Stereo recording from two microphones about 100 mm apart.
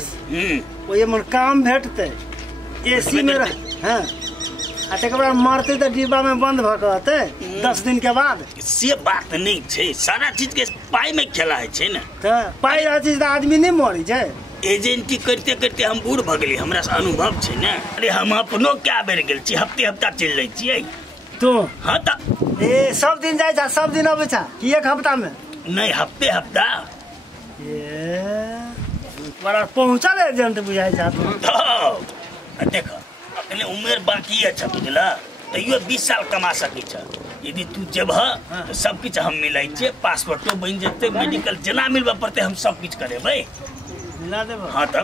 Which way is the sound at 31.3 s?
5° left (ahead or behind).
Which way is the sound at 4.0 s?
40° right (ahead or behind).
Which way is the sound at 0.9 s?
10° right (ahead or behind).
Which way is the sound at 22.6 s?
5° right (ahead or behind).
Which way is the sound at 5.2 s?
5° right (ahead or behind).